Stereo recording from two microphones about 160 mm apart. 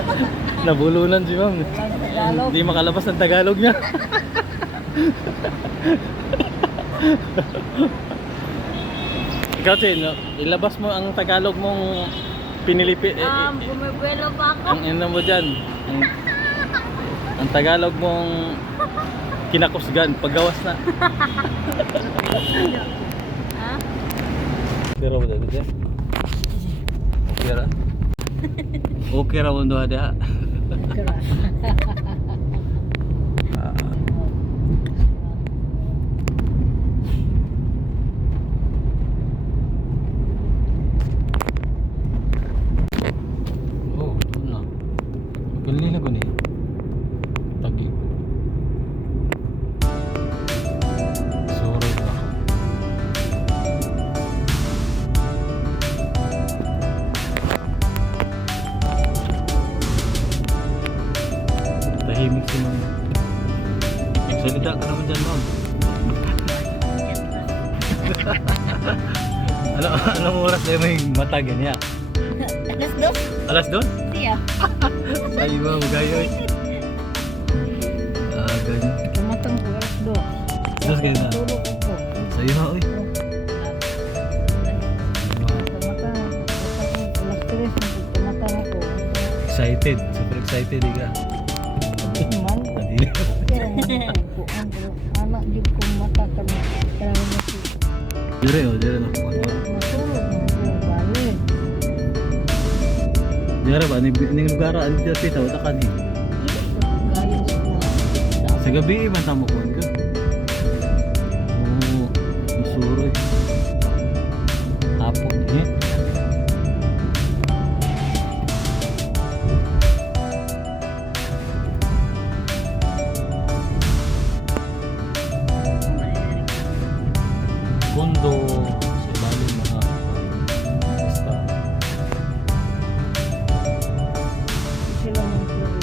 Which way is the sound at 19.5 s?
30° left (ahead or behind).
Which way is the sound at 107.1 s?
Centre (ahead or behind).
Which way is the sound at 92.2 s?
Centre (ahead or behind).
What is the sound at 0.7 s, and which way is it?
Speech, 35° left (ahead or behind).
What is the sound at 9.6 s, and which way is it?
Speech, 25° left (ahead or behind).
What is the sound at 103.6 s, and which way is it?
Speech, centre (ahead or behind).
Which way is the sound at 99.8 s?
Centre (ahead or behind).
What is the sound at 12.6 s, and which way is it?
Speech, 30° left (ahead or behind).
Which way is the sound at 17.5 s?
30° left (ahead or behind).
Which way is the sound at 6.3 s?
35° left (ahead or behind).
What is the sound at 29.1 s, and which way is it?
Speech, 5° right (ahead or behind).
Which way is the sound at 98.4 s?
Centre (ahead or behind).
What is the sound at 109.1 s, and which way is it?
Speech, centre (ahead or behind).